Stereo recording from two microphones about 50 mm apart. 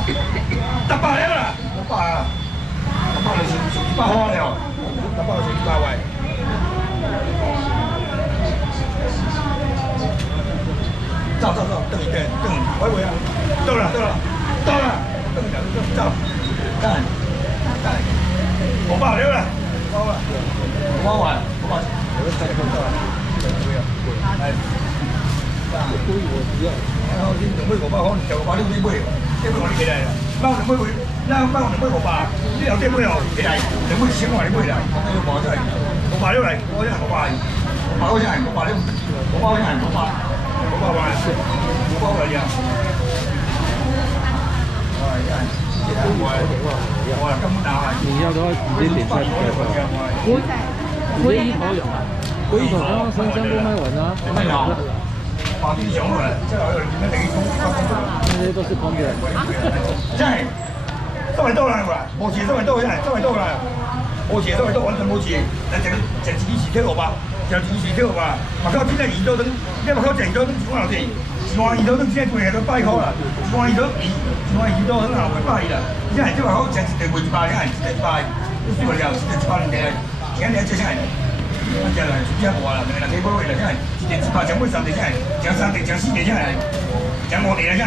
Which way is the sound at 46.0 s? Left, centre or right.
Centre.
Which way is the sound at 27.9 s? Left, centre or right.
Centre.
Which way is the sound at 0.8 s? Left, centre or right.
Centre.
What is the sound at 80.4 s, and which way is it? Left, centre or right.
Speech, centre.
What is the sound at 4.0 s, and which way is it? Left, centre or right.
Speech, centre.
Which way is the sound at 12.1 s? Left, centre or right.
Centre.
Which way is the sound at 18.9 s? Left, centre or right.
Centre.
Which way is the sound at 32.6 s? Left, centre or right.
Centre.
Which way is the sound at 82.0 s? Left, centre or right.
Centre.